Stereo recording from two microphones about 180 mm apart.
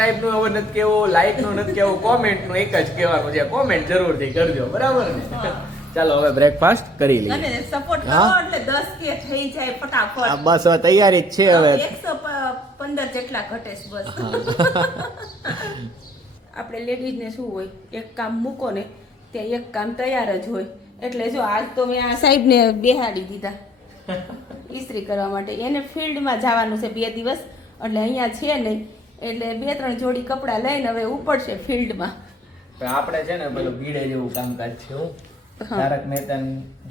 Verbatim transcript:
Subscribe નો હવે નથી કેવો, લાઈક નો નથી કેવો, કોમેન્ટ નો એક જ કહેવાનું છે, કોમેન્ટ જરૂરથી કરજો, બરાબર ને? ચાલો હવે બ્રેકફાસ્ટ કરી લઈએ અને સપોર્ટ કરો એટલે દસ કે થઈ જાય ફટાફટ. આ બસ હવે તૈયારી જ છે, હવે એકસો પંદર જેટલા ઘટે છે બસ. આપણે લેડીઝ ને શું હોય, એક કામ મૂકો ને ત્યાં એક કામ તૈયાર જ હોય. એટલે જો આજ તો મેં આ સાહેબ ને બેહાડી દીધા ઇસ્ત્રી કરવા માટે. એને ફિલ્ડમાં જવાનું છે બે દિવસ, એટલે અહીંયા છે નહીં, એટલે બે ત્રણ જોડી કપડાં લઈને હવે ઉપડશે ફિલ્ડમાં. આપણે છે ને પેલું ભીડે જેવું કામકાજ છે. તારક મહેતા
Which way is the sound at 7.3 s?
Centre (ahead or behind).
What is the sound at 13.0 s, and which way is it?
A woman's voice, 15° left (ahead or behind).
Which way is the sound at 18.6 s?
Centre (ahead or behind).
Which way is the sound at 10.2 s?
20° right (ahead or behind).